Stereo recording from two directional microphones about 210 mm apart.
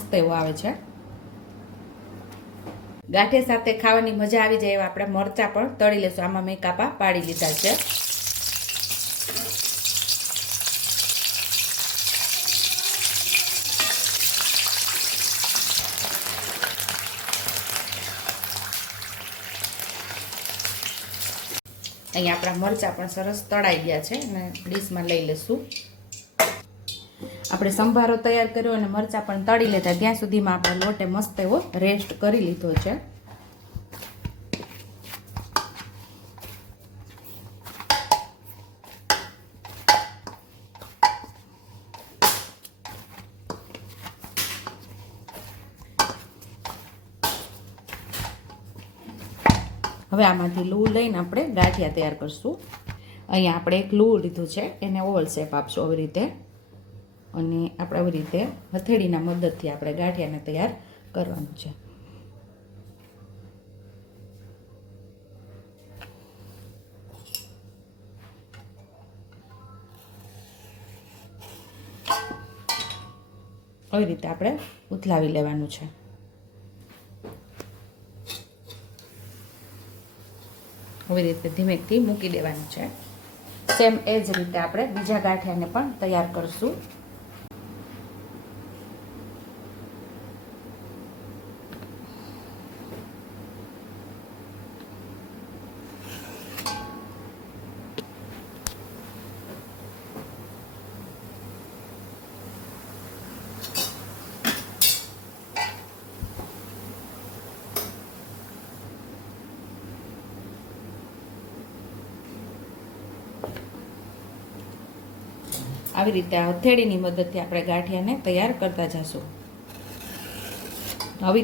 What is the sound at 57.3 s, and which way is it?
Speech, 35° left (ahead or behind).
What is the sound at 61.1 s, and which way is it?
Speech, 35° left (ahead or behind).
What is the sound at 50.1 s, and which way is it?
A woman's voice, 25° left (ahead or behind).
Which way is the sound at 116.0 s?
30° left (ahead or behind).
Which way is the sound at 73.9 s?
35° left (ahead or behind).